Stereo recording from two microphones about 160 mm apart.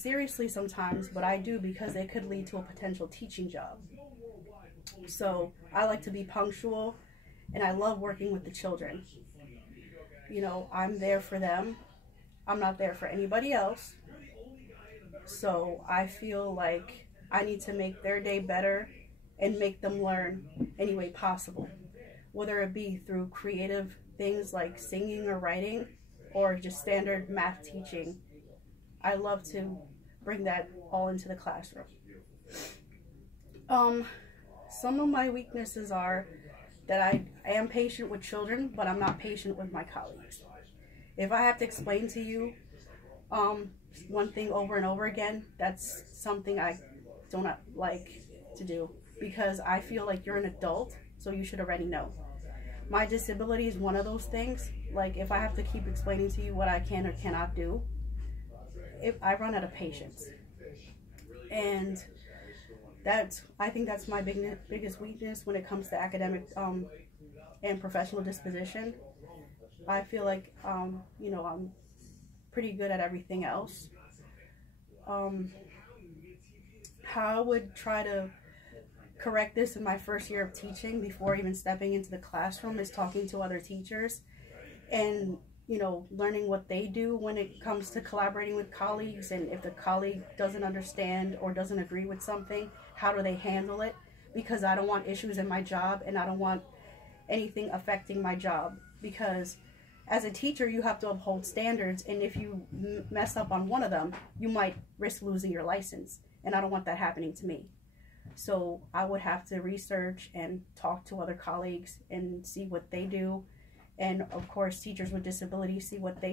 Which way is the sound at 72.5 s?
25° left (ahead or behind).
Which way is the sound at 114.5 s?
20° left (ahead or behind).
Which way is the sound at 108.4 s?
20° left (ahead or behind).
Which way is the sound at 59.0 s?
20° left (ahead or behind).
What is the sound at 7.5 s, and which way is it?
A woman's voice, 20° left (ahead or behind).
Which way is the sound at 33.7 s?
20° left (ahead or behind).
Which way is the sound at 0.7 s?
20° left (ahead or behind).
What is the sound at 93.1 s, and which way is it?
A woman's voice, 20° left (ahead or behind).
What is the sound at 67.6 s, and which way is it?
Speech, 20° left (ahead or behind).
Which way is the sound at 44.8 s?
20° left (ahead or behind).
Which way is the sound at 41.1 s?
15° left (ahead or behind).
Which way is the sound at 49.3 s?
20° left (ahead or behind).